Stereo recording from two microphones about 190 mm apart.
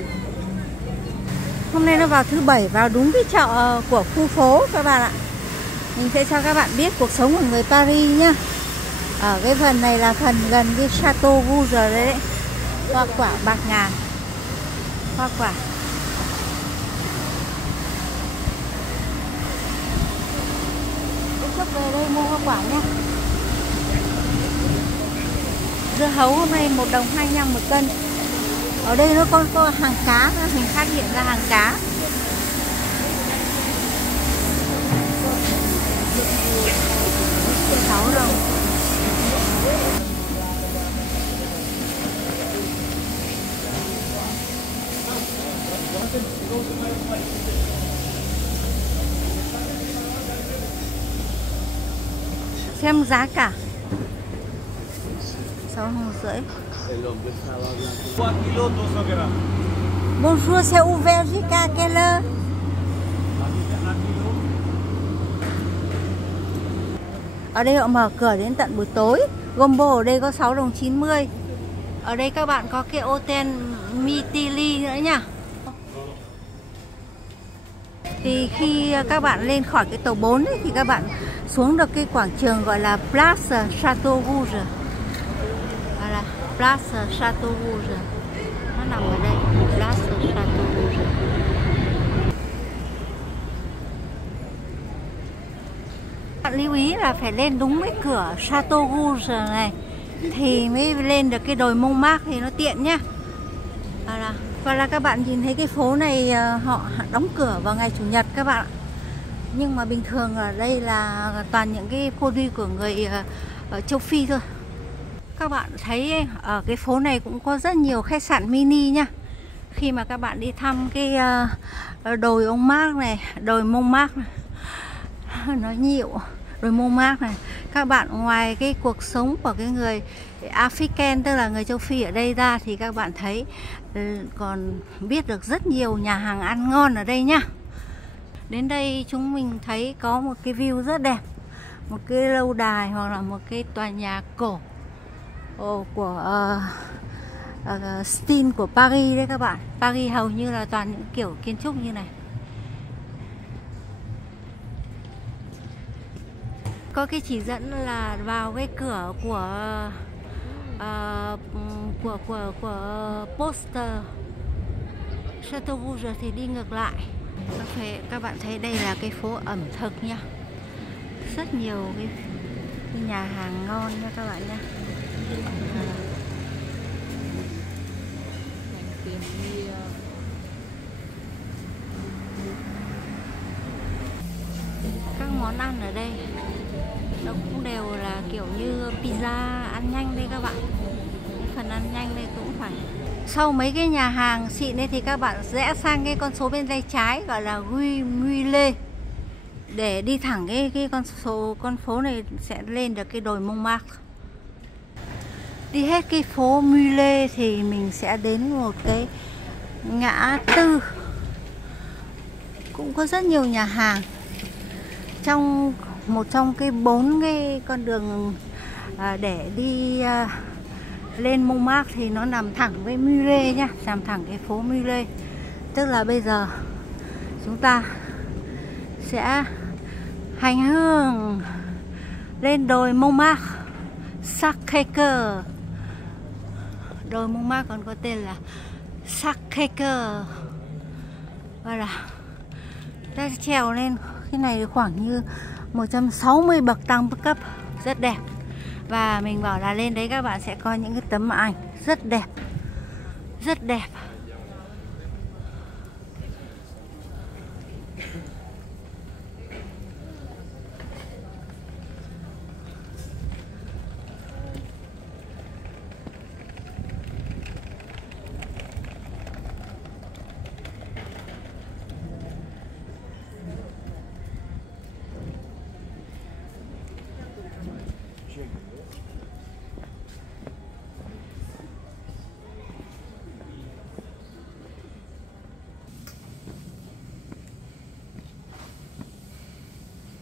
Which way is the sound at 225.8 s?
15° left (ahead or behind).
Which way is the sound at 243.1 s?
5° left (ahead or behind).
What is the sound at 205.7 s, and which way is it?
Speech, centre (ahead or behind).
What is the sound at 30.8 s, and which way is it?
Speech, 5° right (ahead or behind).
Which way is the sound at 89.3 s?
Centre (ahead or behind).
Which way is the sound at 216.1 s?
15° left (ahead or behind).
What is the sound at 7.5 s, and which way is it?
Speech, 20° right (ahead or behind).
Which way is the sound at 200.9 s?
Centre (ahead or behind).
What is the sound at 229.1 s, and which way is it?
A woman's voice, 5° left (ahead or behind).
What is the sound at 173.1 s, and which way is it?
A woman's voice, centre (ahead or behind).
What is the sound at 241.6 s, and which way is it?
A woman's voice, centre (ahead or behind).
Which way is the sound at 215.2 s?
5° right (ahead or behind).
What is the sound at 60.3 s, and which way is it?
Speech, 10° right (ahead or behind).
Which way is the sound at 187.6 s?
5° left (ahead or behind).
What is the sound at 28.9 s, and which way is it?
Speech, 15° right (ahead or behind).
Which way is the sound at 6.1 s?
5° right (ahead or behind).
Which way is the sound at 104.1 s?
5° right (ahead or behind).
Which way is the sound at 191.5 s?
Centre (ahead or behind).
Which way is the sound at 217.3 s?
10° right (ahead or behind).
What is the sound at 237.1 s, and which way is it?
A woman's voice, centre (ahead or behind).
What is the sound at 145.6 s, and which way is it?
A woman's voice, 10° left (ahead or behind).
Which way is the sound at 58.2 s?
5° left (ahead or behind).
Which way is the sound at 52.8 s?
10° right (ahead or behind).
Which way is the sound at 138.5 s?
Centre (ahead or behind).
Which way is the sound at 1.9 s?
5° right (ahead or behind).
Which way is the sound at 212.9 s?
Centre (ahead or behind).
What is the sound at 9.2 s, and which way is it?
Speech, 15° right (ahead or behind).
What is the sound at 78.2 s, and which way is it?
A woman's voice, 5° right (ahead or behind).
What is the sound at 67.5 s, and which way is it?
A woman's voice, 10° right (ahead or behind).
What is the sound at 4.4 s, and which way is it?
Speech, 15° right (ahead or behind).